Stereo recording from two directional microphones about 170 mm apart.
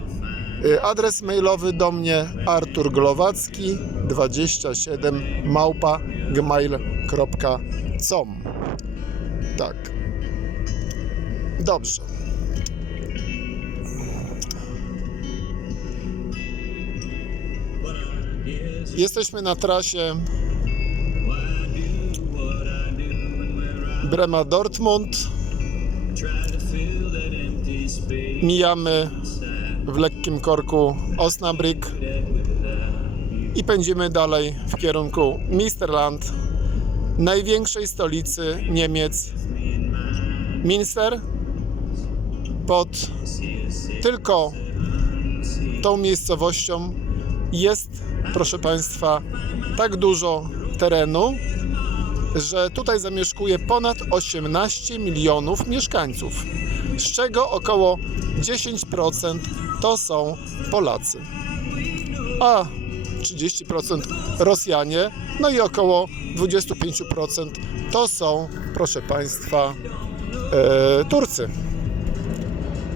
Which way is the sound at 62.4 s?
35° right (ahead or behind).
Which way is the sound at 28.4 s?
40° right (ahead or behind).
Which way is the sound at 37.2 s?
35° right (ahead or behind).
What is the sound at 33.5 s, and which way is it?
Speech, 30° right (ahead or behind).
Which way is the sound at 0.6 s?
25° right (ahead or behind).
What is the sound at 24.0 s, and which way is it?
Speech, 40° right (ahead or behind).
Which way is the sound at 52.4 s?
40° right (ahead or behind).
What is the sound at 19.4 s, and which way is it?
Speech, 40° right (ahead or behind).